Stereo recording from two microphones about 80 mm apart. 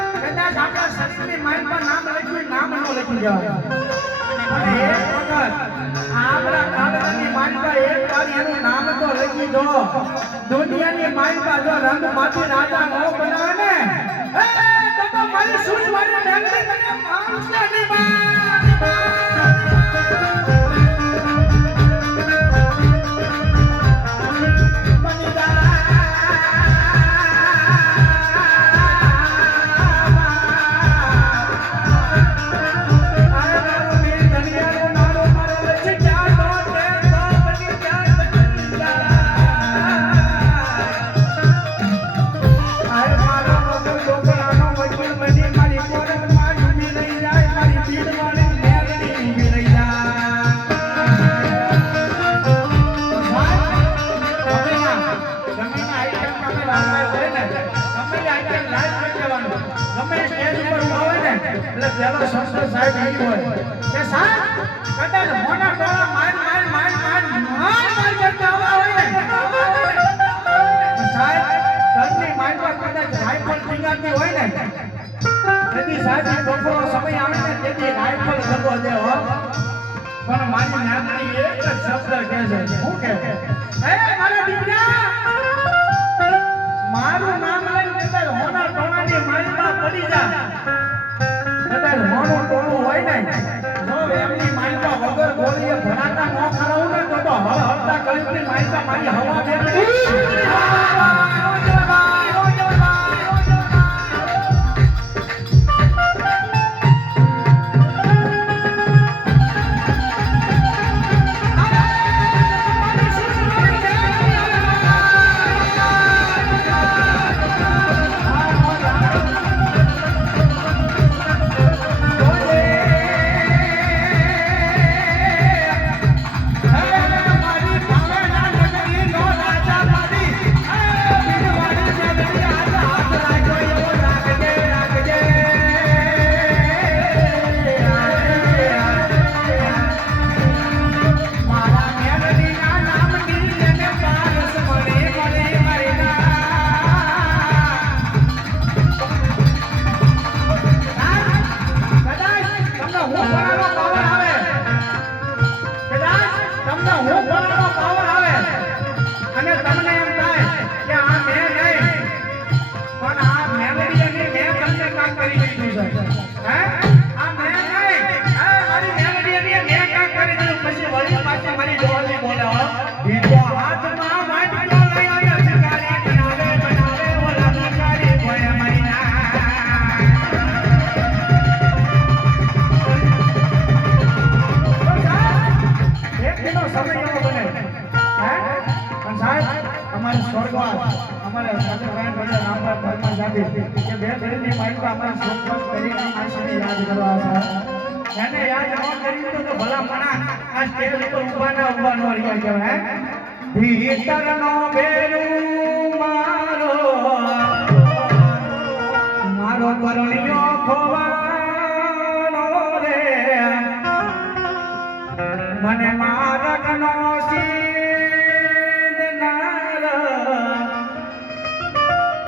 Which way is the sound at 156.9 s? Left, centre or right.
Left.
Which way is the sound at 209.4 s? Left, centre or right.
Left.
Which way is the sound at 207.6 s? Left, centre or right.
Left.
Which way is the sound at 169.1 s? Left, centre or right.
Left.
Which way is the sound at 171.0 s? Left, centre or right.
Left.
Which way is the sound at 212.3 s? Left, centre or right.
Left.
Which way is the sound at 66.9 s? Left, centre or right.
Centre.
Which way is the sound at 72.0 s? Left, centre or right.
Centre.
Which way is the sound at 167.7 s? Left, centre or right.
Centre.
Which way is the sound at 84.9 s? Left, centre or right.
Centre.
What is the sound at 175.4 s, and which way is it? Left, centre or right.
Music, left.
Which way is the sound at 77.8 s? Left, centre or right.
Centre.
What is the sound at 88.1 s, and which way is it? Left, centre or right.
Chatter, centre.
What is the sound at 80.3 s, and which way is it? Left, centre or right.
Music, centre.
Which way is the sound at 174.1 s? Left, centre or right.
Left.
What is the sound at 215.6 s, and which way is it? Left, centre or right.
Music, left.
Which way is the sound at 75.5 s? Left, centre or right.
Centre.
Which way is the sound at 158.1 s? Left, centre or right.
Centre.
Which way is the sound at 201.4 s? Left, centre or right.
Left.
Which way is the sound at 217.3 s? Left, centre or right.
Left.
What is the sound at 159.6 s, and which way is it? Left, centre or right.
Music, centre.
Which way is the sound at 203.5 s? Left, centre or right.
Left.